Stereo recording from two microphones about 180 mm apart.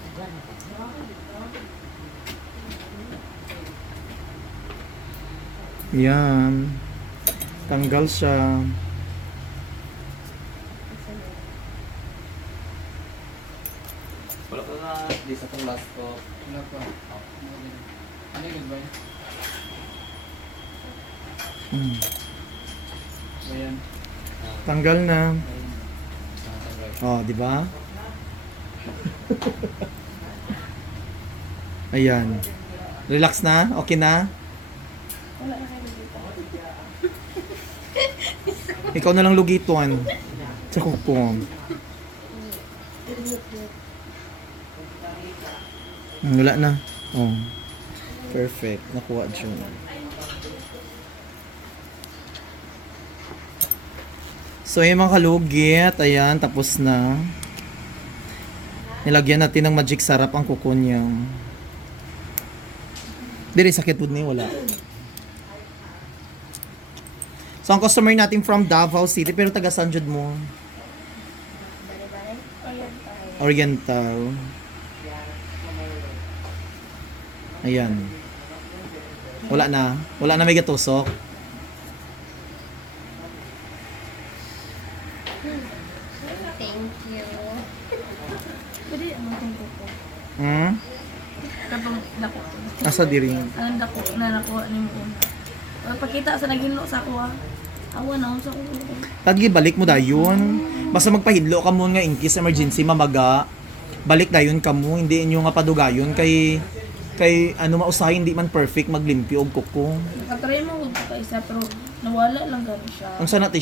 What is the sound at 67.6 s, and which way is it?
Speech, 40° right (ahead or behind).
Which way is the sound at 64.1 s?
35° right (ahead or behind).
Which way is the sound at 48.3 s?
55° right (ahead or behind).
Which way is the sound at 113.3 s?
40° right (ahead or behind).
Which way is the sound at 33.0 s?
40° right (ahead or behind).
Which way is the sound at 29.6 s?
50° right (ahead or behind).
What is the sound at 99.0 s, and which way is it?
Speech, 45° right (ahead or behind).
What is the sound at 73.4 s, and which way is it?
Speech, 45° right (ahead or behind).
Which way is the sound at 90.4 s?
45° right (ahead or behind).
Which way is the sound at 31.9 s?
50° right (ahead or behind).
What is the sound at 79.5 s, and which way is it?
Speech, 40° right (ahead or behind).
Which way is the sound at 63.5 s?
60° right (ahead or behind).